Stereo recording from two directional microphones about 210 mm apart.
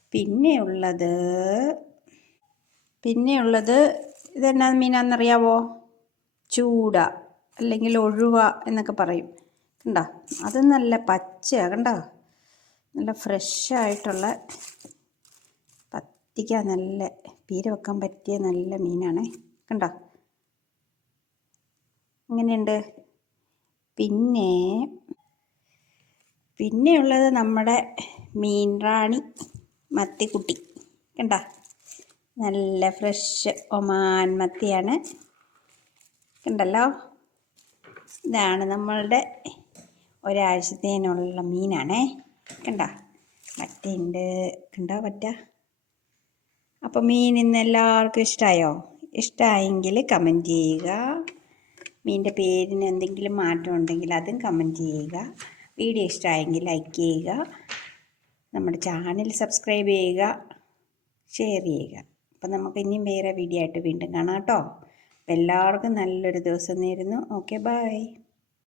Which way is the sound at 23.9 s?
25° left (ahead or behind).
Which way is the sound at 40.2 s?
30° left (ahead or behind).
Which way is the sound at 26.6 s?
35° left (ahead or behind).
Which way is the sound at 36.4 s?
25° left (ahead or behind).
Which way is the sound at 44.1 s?
30° left (ahead or behind).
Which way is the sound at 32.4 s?
25° left (ahead or behind).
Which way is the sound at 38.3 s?
30° left (ahead or behind).